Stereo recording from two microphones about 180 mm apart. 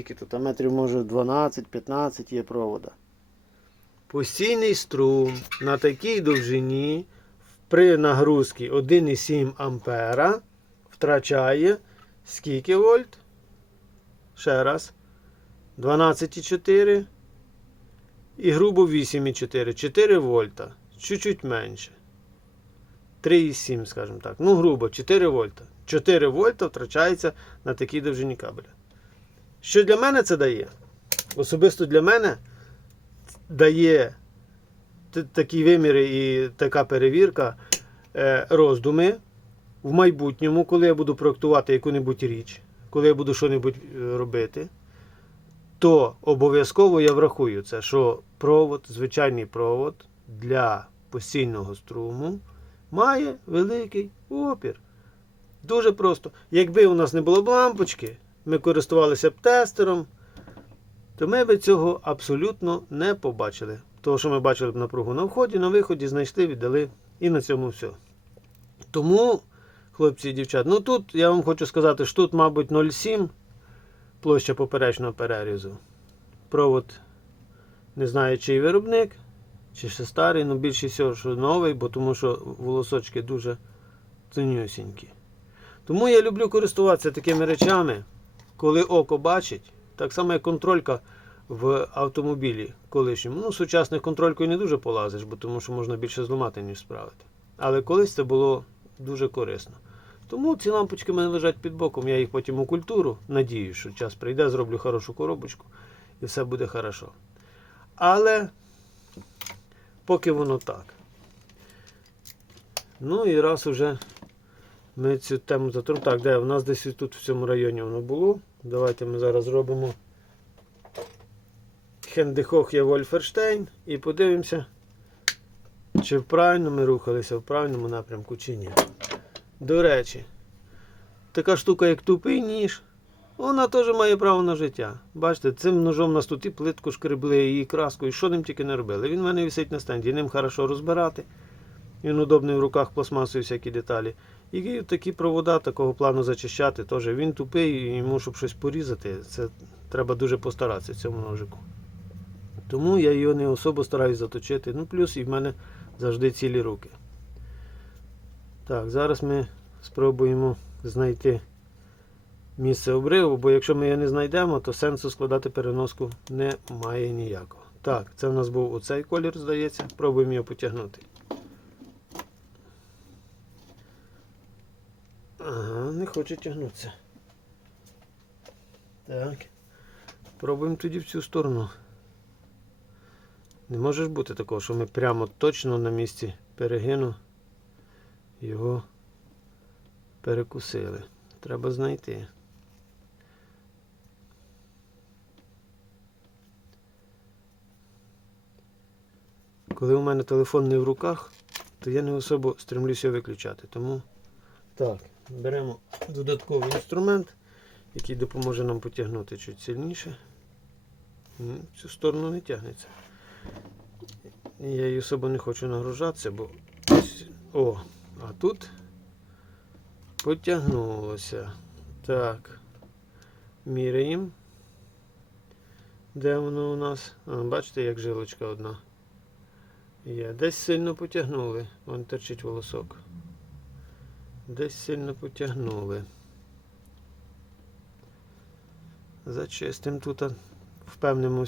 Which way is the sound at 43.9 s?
5° left (ahead or behind).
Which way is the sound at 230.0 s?
5° left (ahead or behind).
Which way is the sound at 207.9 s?
15° left (ahead or behind).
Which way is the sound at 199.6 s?
Centre (ahead or behind).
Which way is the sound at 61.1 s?
15° left (ahead or behind).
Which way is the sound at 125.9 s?
5° left (ahead or behind).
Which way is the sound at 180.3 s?
10° right (ahead or behind).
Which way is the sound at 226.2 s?
5° left (ahead or behind).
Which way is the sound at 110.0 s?
5° right (ahead or behind).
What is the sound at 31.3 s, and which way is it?
Speech, 25° right (ahead or behind).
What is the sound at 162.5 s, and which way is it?
Speech, 10° left (ahead or behind).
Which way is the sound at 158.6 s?
5° left (ahead or behind).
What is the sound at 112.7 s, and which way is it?
Speech, 15° left (ahead or behind).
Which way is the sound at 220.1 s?
Centre (ahead or behind).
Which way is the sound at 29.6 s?
Centre (ahead or behind).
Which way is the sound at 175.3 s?
20° left (ahead or behind).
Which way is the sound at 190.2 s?
5° left (ahead or behind).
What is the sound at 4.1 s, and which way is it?
Speech, 5° right (ahead or behind).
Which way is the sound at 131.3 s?
5° left (ahead or behind).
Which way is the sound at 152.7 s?
10° left (ahead or behind).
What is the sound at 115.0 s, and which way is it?
Speech, centre (ahead or behind).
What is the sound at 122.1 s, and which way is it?
Speech, 10° left (ahead or behind).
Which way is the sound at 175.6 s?
20° left (ahead or behind).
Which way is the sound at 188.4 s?
5° left (ahead or behind).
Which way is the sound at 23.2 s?
Centre (ahead or behind).